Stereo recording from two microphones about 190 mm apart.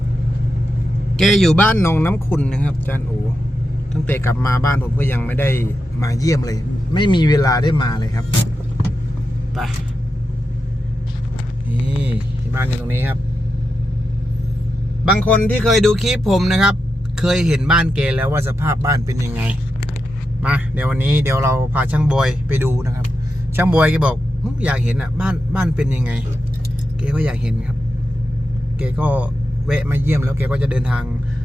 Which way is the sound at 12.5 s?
10° right (ahead or behind).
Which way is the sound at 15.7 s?
Centre (ahead or behind).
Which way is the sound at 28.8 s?
10° right (ahead or behind).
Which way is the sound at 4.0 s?
10° left (ahead or behind).